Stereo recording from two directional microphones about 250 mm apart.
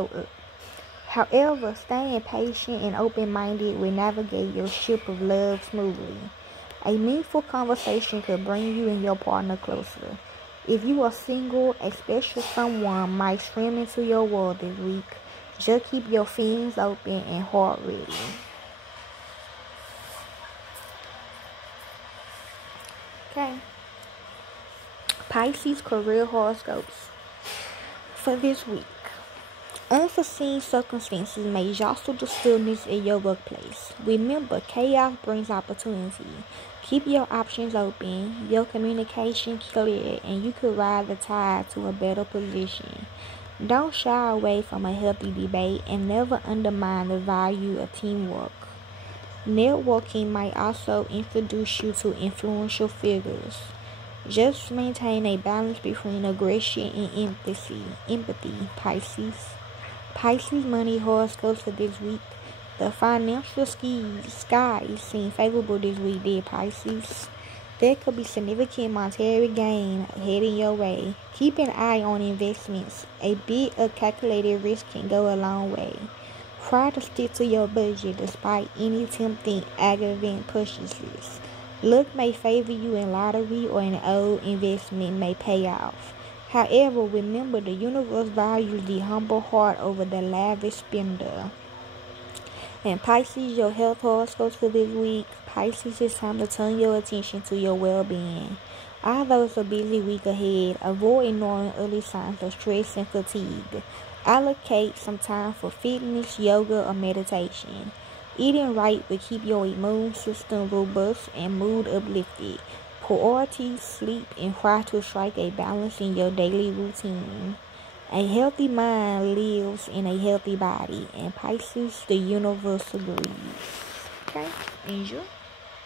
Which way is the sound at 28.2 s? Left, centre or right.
Right.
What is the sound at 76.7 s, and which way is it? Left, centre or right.
A woman's voice, right.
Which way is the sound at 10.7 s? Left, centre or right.
Centre.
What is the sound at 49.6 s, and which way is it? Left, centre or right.
Speech, right.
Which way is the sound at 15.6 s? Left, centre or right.
Centre.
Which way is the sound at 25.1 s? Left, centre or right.
Right.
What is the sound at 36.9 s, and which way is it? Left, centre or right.
Speech, right.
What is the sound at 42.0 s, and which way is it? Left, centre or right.
Speech, right.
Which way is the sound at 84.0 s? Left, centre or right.
Right.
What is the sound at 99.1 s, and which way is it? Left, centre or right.
Speech, right.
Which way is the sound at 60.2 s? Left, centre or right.
Right.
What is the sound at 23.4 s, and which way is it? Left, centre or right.
Speech, centre.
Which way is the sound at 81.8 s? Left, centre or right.
Right.